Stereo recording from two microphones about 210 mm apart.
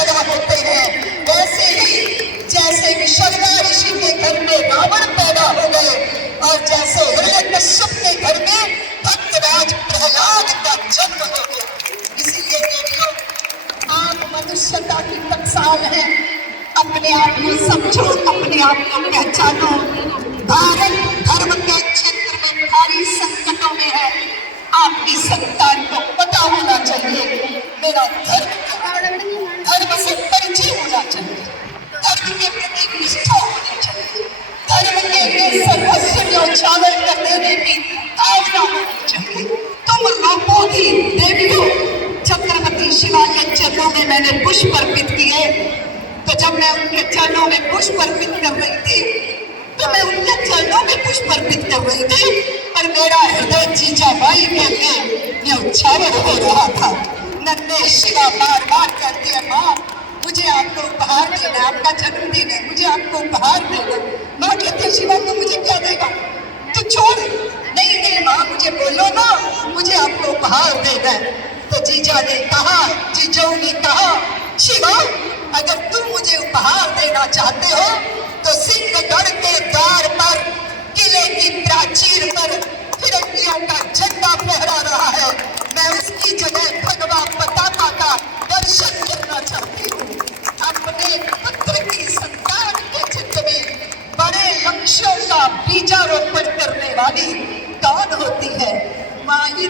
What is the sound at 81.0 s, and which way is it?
Music, 15° right (ahead or behind).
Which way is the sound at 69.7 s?
15° right (ahead or behind).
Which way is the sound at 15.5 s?
20° right (ahead or behind).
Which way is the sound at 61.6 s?
20° right (ahead or behind).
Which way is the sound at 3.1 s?
20° right (ahead or behind).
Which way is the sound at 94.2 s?
20° right (ahead or behind).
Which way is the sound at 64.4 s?
15° right (ahead or behind).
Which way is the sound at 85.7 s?
15° right (ahead or behind).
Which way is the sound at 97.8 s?
20° right (ahead or behind).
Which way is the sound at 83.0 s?
15° right (ahead or behind).